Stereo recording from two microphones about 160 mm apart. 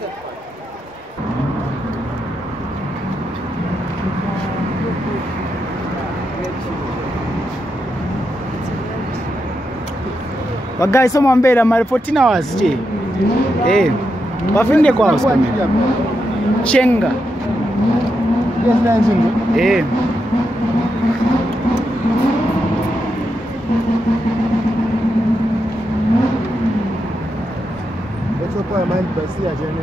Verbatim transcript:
Bagay so mwambela mali fourteen hours je. Eh. Bafinde kwa house kama. Chenga. Eh. It's a point mind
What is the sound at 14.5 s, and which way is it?
Speech, 15° left (ahead or behind).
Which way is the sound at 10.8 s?
20° left (ahead or behind).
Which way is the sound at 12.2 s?
Centre (ahead or behind).